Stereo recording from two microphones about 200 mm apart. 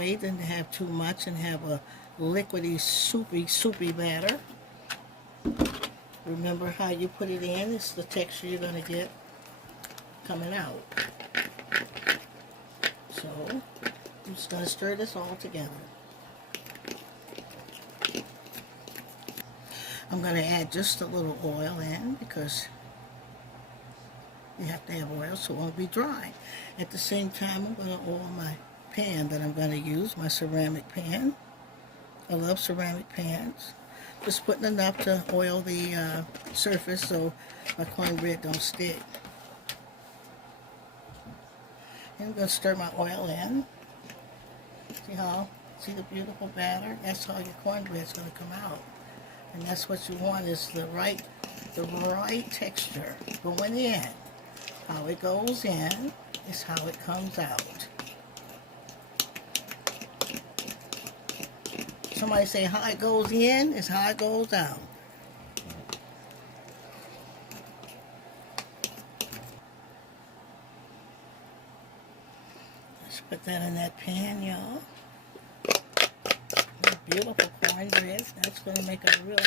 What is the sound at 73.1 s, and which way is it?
Speech, 50° left (ahead or behind).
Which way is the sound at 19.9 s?
55° left (ahead or behind).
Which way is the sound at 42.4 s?
50° left (ahead or behind).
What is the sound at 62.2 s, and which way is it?
Speech, 45° left (ahead or behind).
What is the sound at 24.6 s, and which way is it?
Speech, 55° left (ahead or behind).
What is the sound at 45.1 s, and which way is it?
Speech, 50° left (ahead or behind).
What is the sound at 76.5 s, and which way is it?
Typewriter, 15° left (ahead or behind).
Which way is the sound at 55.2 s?
50° left (ahead or behind).